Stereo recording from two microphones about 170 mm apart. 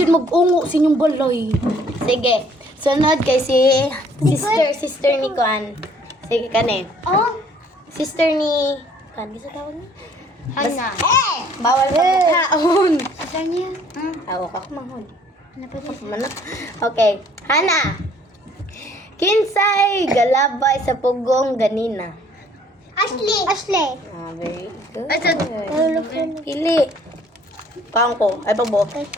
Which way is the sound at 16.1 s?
20° left (ahead or behind).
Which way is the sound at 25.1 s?
70° left (ahead or behind).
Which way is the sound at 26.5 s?
20° left (ahead or behind).